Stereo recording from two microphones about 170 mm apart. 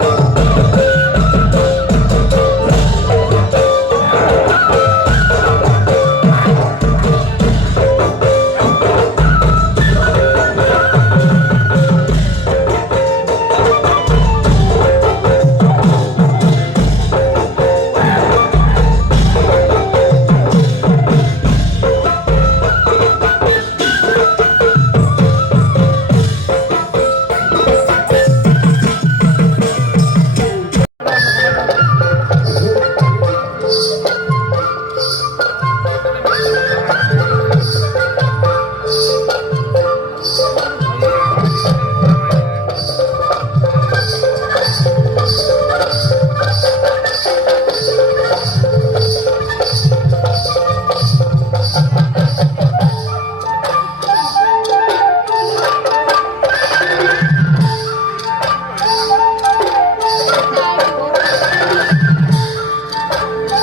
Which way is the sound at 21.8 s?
40° left (ahead or behind).